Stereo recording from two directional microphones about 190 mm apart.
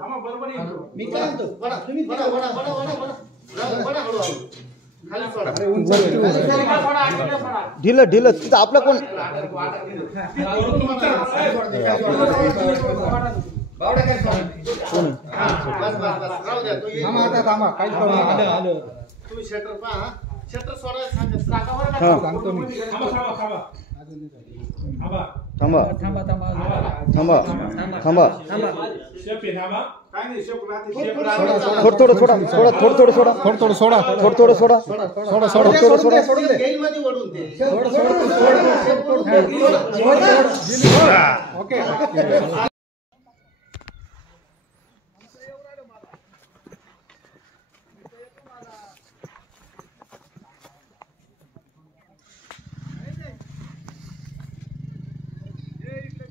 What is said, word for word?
आम्हा बरोबर आहे मी काय म्हणतो वडा तुम्ही वडा वडा वडा वडा वडा वडा हळू हळू खाली सोडा अरे उंच सोडा आडवे सोडा ढिल ढिल तिथं आपला कोण बावडा काय कोण बस बस बस राहू द्या तो थांबा आता थांबा काय करू आलं आलं तुम्ही शटर पहा शटर सोडायला सांगा रागावर का सांगतो मी थांबा थांबा थांबा थांबा थांबा थांबा थांबा थांबा शेप आहे थांबा काय नाही शेप राहते शेप राहते थोडं थोडं सोडा सोडा थोडं थोडं सोडा थोडं थोडं सोडा थोडं थोडं सोडा सोडा सोडा थोडं सोडा सोडून दे गेल मध्ये ओढून दे थोडं सोडा ओके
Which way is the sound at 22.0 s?
50° left (ahead or behind).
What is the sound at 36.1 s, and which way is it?
Speech, 60° right (ahead or behind).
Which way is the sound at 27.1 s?
50° left (ahead or behind).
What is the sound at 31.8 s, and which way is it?
Speech, 50° left (ahead or behind).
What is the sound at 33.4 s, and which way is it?
Speech, 35° right (ahead or behind).